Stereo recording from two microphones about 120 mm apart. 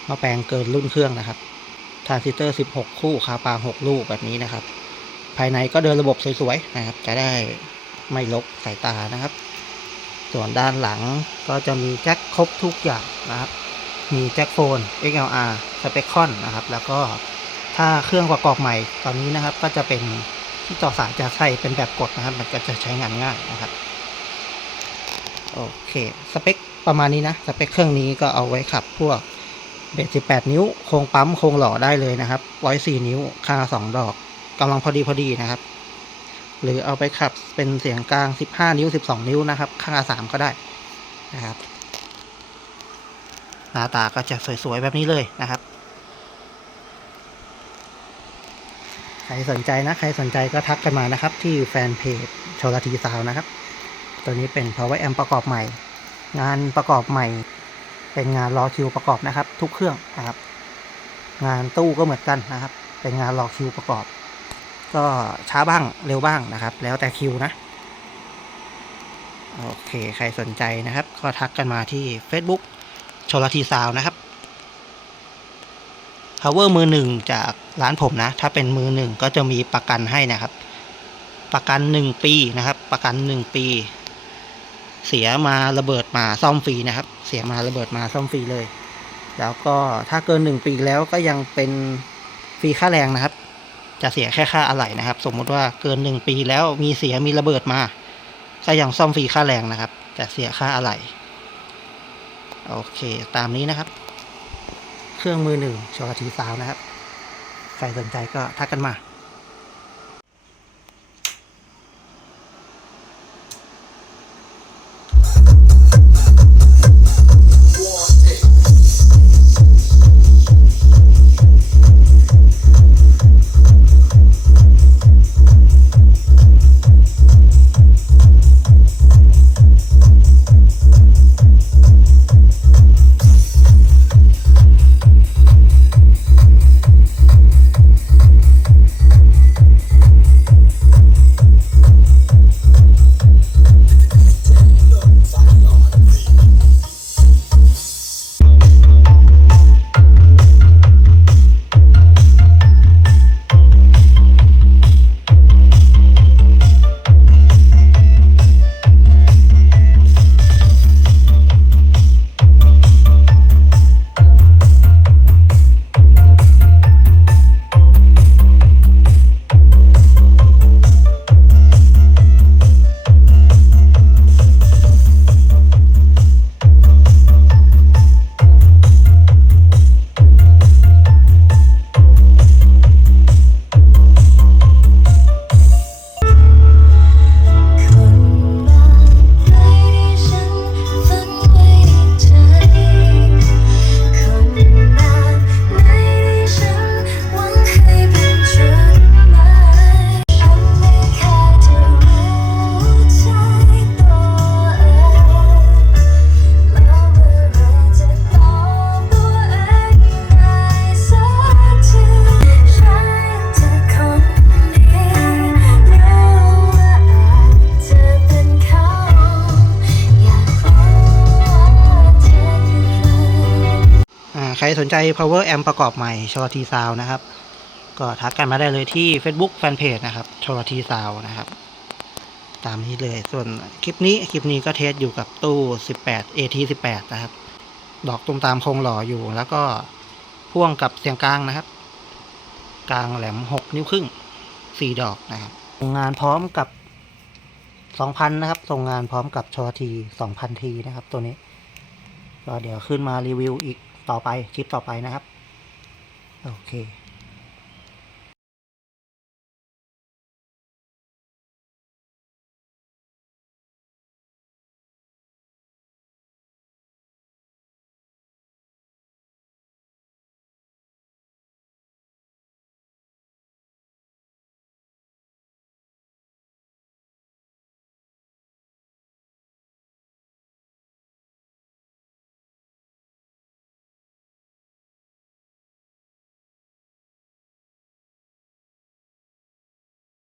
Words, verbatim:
หม้อแปลงเกินรุ่นเครื่องนะครับทรานซิสเตอร์สิบหกคู่คาปาหกลูกแบบนี้นะครับภายในก็เดินระบบสวยๆนะครับจะได้ไม่รกสายตานะครับส่วนด้านหลังก็จะมีแจ็คครบทุกอย่างนะครับมีแจ็คโฟน เอ็กซ์ แอล อาร์ Specon นะครับแล้วก็ถ้าเครื่องประกอบใหม่ตอนนี้นะครับก็จะเป็นที่ต่อสายจะใส่เป็นแบบกดนะครับมันก็จะใช้งานง่ายนะครับโอเคสเปคประมาณนี้นะสเปคเครื่องนี้ก็เอาไว้ขับพวกเบสสิบแปดนิ้วโครงปั๊มโครงหล่อได้เลยนะครับร้อยสี่นิ้วคาสองดอกกำลังพอดีพอดีนะครับหรือเอาไปขับเป็นเสียงกลางสิบห้านิ้วสิบสองนิ้วนะครับคาสามก็ได้นะครับหน้าตาก็จะสวยๆแบบนี้เลยนะครับใครสนใจนะใครสนใจก็ทักกันมานะครับที่แฟนเพจชลทีซาวนะครับตัวนี้เป็น power amp ประกอบใหม่งานประกอบใหม่เป็นงานรอคิวประกอบนะครับทุกเครื่องนะครับงานตู้ก็เหมือนกันนะครับเป็นงานรอคิวประกอบก็ช้าบ้างเร็วบ้างนะครับแล้วแต่คิวนะโอเคใครสนใจนะครับก็ทักกันมาที่ Facebook ชลทีซาวนะครับ power มือหนึ่งจากร้านผมนะถ้าเป็นมือหนึ่งก็จะมีประกันให้นะครับประกันหนึ่งปีนะครับประกันหนึ่งปีเสียมาระเบิดมาซ่อมฟรีนะครับเสียมาระเบิดมาซ่อมฟรีเลยแล้วก็ถ้าเกินหนึ่งปีแล้วก็ยังเป็นฟรีค่าแรงนะครับจะเสียแค่ค่าอะไหล่นะครับสมมุติว่าเกินหนึ่งปีแล้วมีเสียมีระเบิดมาก็ยังซ่อมฟรีค่าแรงนะครับจะเสียค่าอะไหล่โอเคตามนี้นะครับเครื่องมือหนึ่งชลทีซาวนะครับใครสนใจก็ทักกันมาใครสนใจ power amp ประกอบใหม่ชลทีซาวนะครับก็ทักกันมาได้เลยที่ Facebook Fanpage นะครับชลทีซาวนะครับตามนี้เลยส่วนคลิปนี้คลิปนี้ก็เทสอยู่กับตู้สิบแปด เอ ที สิบแปดนะครับดอกตุ้มตามโครงหล่ออยู่แล้วก็พ่วงกับเสียงกลางนะครับกลางแหลมหกนิ้วครึ่งสี่ดอกนะครับส่งงานพร้อมกับ สองพัน นะครับส่งงานพร้อมกับชลที สองพัน ที นะครับตัวนี้ก็เดี๋ยวขึ้นมารีวิวอีกต่อไปคลิปต่อไปนะครับโอเค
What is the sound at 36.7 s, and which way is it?
Speech, 15° left (ahead or behind).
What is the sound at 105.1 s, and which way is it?
Speech, 5° left (ahead or behind).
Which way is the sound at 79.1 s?
30° left (ahead or behind).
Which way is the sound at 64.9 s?
20° left (ahead or behind).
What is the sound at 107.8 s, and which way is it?
Speech, 30° left (ahead or behind).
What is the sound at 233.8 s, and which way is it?
Speech, 15° left (ahead or behind).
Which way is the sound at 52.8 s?
10° left (ahead or behind).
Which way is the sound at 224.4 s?
5° left (ahead or behind).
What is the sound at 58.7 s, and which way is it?
Speech, 5° left (ahead or behind).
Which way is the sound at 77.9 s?
5° right (ahead or behind).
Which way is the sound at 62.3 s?
20° left (ahead or behind).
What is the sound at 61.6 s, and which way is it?
Speech, 10° left (ahead or behind).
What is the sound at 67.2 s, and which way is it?
Speech, 25° left (ahead or behind).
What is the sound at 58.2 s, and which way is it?
Speech, 15° left (ahead or behind).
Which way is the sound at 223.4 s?
40° left (ahead or behind).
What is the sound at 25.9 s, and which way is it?
Speech, 45° left (ahead or behind).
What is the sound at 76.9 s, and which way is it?
Speech, 15° left (ahead or behind).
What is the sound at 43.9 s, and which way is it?
A man's voice, 10° left (ahead or behind).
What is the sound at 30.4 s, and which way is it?
Speech, 25° left (ahead or behind).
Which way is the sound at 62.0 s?
30° left (ahead or behind).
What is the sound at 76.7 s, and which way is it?
Speech, centre (ahead or behind).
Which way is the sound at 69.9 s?
5° left (ahead or behind).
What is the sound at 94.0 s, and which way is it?
Speech, 25° left (ahead or behind).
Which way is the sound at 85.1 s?
20° left (ahead or behind).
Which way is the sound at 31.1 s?
35° left (ahead or behind).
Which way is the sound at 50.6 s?
40° left (ahead or behind).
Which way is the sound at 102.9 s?
35° left (ahead or behind).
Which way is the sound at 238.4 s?
10° left (ahead or behind).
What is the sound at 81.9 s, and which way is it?
Speech, 10° left (ahead or behind).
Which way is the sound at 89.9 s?
20° left (ahead or behind).